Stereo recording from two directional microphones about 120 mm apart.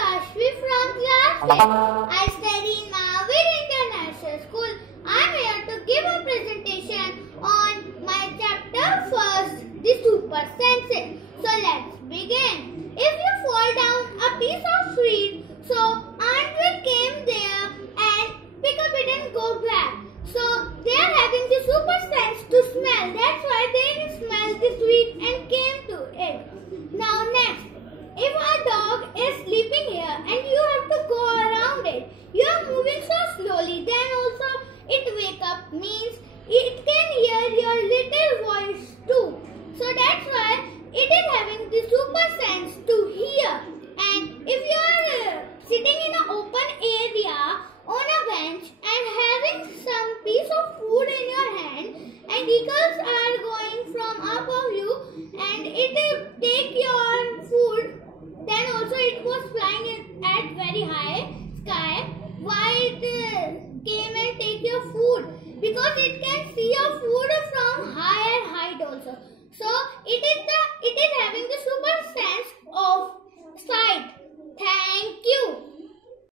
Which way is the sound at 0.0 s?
35° left (ahead or behind).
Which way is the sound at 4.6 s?
35° left (ahead or behind).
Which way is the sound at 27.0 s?
45° left (ahead or behind).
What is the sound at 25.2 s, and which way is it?
Child singing, 40° left (ahead or behind).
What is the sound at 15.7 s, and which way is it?
Child singing, 35° left (ahead or behind).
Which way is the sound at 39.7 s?
40° left (ahead or behind).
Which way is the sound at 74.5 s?
45° left (ahead or behind).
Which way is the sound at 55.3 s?
40° left (ahead or behind).